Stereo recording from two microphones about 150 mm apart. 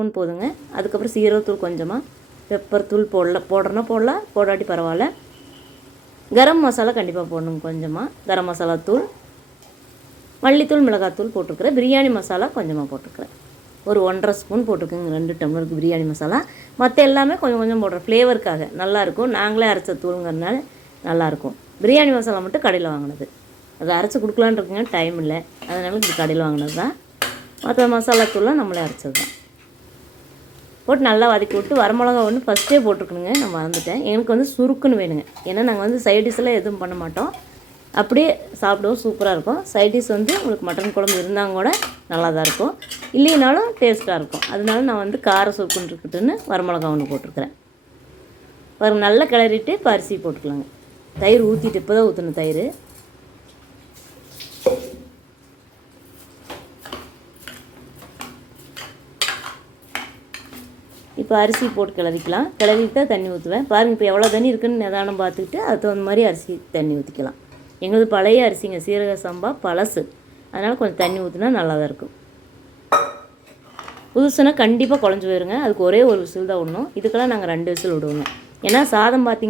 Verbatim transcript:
Spoon போதுங்க. அதுக்கப்புறம் சீரகத்தூள் கொஞ்சமாக, பெப்பர் தூள் போடல போடுறனா போடலாம், போடாட்டி பரவாயில்ல. கரம் மசாலா கண்டிப்பாக போடணும் கொஞ்சமாக, கரம் மசாலா தூள், மல்லித்தூள், மிளகாத்தூள் போட்டுருக்குறேன். பிரியாணி மசாலா கொஞ்சமாக போட்டுருக்குறேன், ஒரு ஒன்றரை ஸ்பூன் போட்டுருக்குங்க ரெண்டு டம்ளருக்கு பிரியாணி மசாலா. மற்ற எல்லாமே கொஞ்சம் கொஞ்சம் போடுறேன் ஃப்ளேவருக்காக, நல்லாயிருக்கும். நாங்களே அரைச்ச தூளுங்கிறதுனால நல்லாயிருக்கும். பிரியாணி மசாலா மட்டும் கடையில் வாங்கினது, அதை அரைச்சி கொடுக்கலான்னு இருக்குங்க, டைம் இல்லை, அதனால இது கடையில் வாங்கினது தான். மற்ற மசாலா தூள்லாம் நம்மளே அரைச்சது தான். போட்டு நல்லா வதக்கி விட்டு வரமிளகா ஒன்று ஃபஸ்ட்டே போட்டுருக்கணுங்க, நான் மறந்துட்டேன். எனக்கு வந்து சுருக்குன்னு வேணுங்க, ஏன்னா நாங்கள் வந்து சைடிஷ்லாம் எதுவும் பண்ண மாட்டோம், அப்படியே சாப்பிடவும் சூப்பராக இருக்கும். சைடிஷ் வந்து உங்களுக்கு மட்டன் குழம்பு இருந்தாங்க கூட நல்லா தான் இருக்கும், இல்லைனாலும் டேஸ்ட்டாக இருக்கும். அதனால நான் வந்து கார சுருக்குன்னு இருக்குதுன்னு வரமிளகா ஒன்று போட்டிருக்கிறேன். பாருங்கள், நல்லா கிளறிட்டு இப்போ அரிசி போட்டுக்கலாங்க. தயிர் ஊற்றிட்டு இப்போ தான் ஊற்றணும் தயிர். இப்போ அரிசி போட்டு கிளறிக்கலாம். கிளறிட்டு தான் தண்ணி ஊற்றுவேன். பாருங்கள், இப்போ எவ்வளோ தண்ணி இருக்குதுன்னு நிதானம் பார்த்துக்கிட்டு அதுக்கு தகுந்த மாதிரி அரிசி தண்ணி ஊற்றிக்கலாம். எங்களது பழைய அரிசிங்க, சீரக சம்பா பழசு, அதனால் கொஞ்சம் தண்ணி ஊற்றினா நல்லா தான் இருக்கும். புதுசுனா கண்டிப்பாக குழஞ்சி போயிருங்க, அதுக்கு ஒரே ஒரு விசில் தான் விடணும். இதுக்கெல்லாம் நாங்கள் ரெண்டு விசில் விடுவோங்க. ஏன்னா சாதம் பார்த்திங்கன்னா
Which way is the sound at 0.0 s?
15° right (ahead or behind).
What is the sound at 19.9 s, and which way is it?
Speech, 15° right (ahead or behind).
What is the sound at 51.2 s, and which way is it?
Speech, 20° right (ahead or behind).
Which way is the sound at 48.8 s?
15° right (ahead or behind).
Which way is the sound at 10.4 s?
10° right (ahead or behind).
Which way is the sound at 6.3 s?
15° right (ahead or behind).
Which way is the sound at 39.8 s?
20° right (ahead or behind).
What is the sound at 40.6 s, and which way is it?
Dishes, 15° right (ahead or behind).